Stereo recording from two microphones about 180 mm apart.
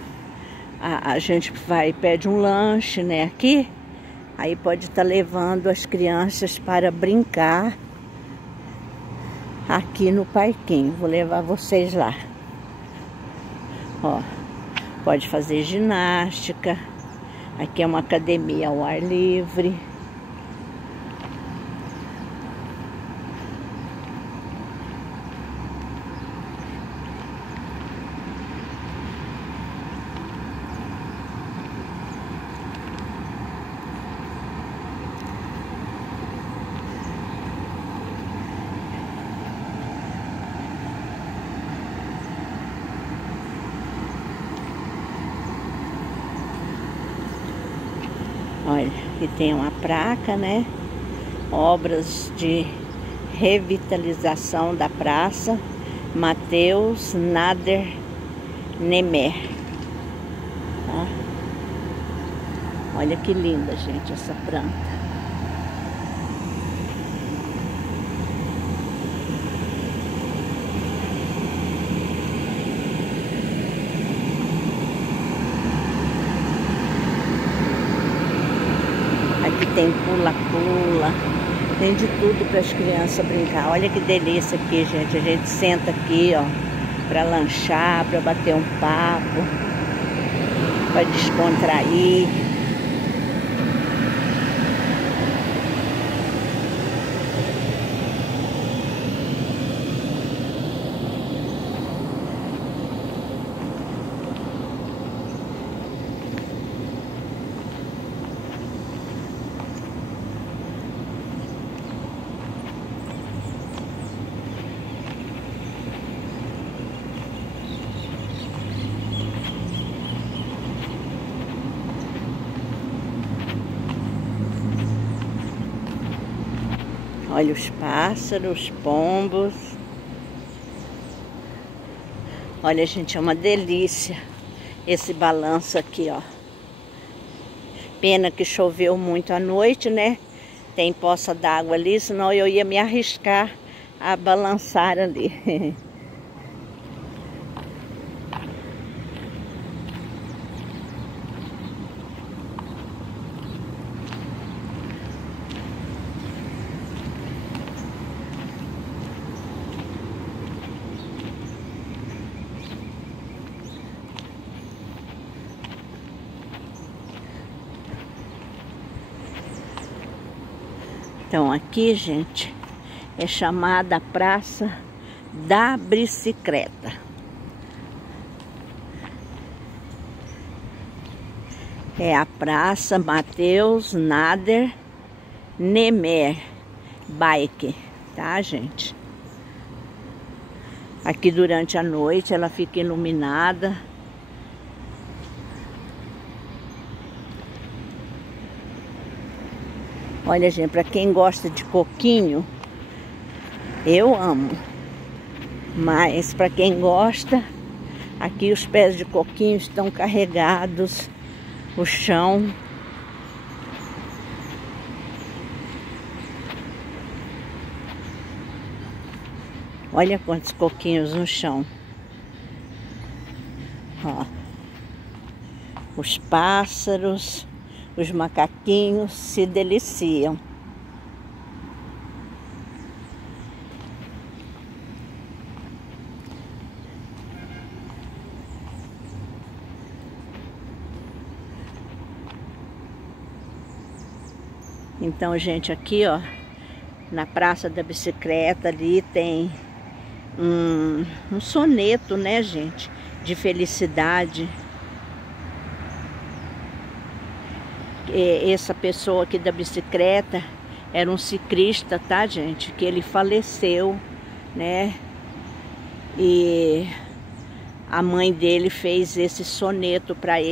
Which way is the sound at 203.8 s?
10° right (ahead or behind).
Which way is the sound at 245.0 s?
5° right (ahead or behind).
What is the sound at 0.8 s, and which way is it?
Speech, 5° right (ahead or behind).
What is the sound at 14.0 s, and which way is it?
Vehicle, 10° right (ahead or behind).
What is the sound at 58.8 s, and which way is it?
Speech, 5° right (ahead or behind).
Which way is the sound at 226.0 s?
5° right (ahead or behind).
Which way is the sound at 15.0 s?
10° right (ahead or behind).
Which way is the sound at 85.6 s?
5° right (ahead or behind).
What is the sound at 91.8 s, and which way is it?
Vehicle, 40° right (ahead or behind).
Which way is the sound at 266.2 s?
Centre (ahead or behind).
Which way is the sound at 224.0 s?
5° right (ahead or behind).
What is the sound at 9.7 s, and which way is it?
Speech, 15° right (ahead or behind).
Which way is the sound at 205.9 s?
15° right (ahead or behind).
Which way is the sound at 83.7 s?
10° right (ahead or behind).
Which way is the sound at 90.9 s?
Centre (ahead or behind).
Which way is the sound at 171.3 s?
5° right (ahead or behind).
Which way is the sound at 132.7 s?
Centre (ahead or behind).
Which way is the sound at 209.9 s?
10° right (ahead or behind).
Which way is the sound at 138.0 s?
Centre (ahead or behind).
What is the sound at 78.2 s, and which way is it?
Vehicle, 30° left (ahead or behind).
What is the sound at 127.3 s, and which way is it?
Speech, 15° right (ahead or behind).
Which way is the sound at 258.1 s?
Centre (ahead or behind).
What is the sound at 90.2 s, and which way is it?
Vehicle, 45° left (ahead or behind).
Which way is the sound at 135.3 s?
5° right (ahead or behind).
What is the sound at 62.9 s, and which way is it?
Speech, 10° right (ahead or behind).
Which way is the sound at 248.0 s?
5° right (ahead or behind).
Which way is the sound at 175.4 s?
Centre (ahead or behind).